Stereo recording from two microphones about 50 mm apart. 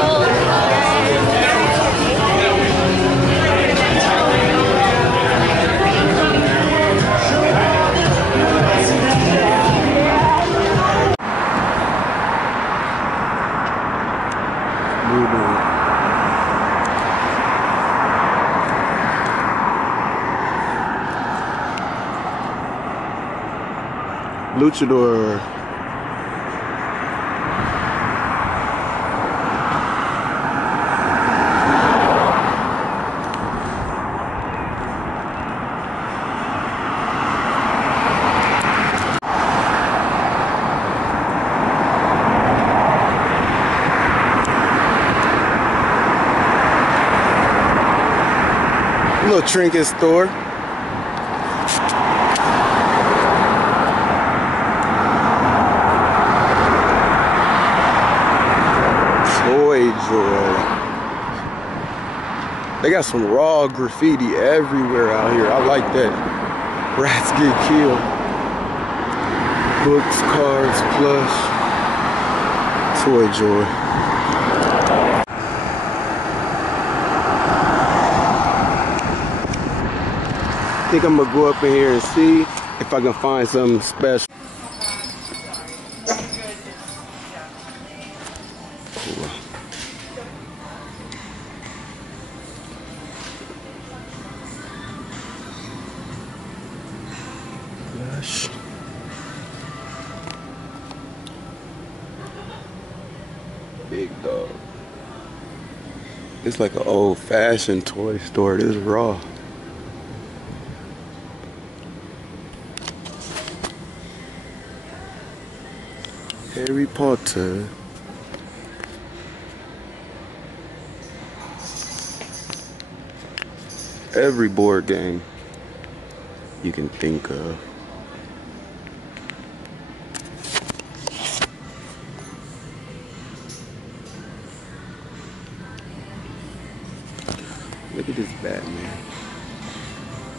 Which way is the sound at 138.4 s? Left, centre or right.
Centre.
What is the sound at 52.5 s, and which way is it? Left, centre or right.
Vehicle, centre.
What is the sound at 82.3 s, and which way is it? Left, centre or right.
Speech, left.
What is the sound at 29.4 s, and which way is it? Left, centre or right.
Vehicle, centre.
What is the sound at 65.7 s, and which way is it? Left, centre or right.
Speech, centre.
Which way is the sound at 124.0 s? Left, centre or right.
Right.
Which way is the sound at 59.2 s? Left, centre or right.
Centre.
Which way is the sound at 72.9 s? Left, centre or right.
Centre.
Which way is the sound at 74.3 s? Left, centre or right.
Centre.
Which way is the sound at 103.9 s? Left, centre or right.
Centre.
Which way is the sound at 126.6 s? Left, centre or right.
Right.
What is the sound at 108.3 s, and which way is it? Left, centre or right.
Speech, centre.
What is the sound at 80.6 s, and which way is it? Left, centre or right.
Vehicle, right.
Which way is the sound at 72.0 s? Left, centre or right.
Centre.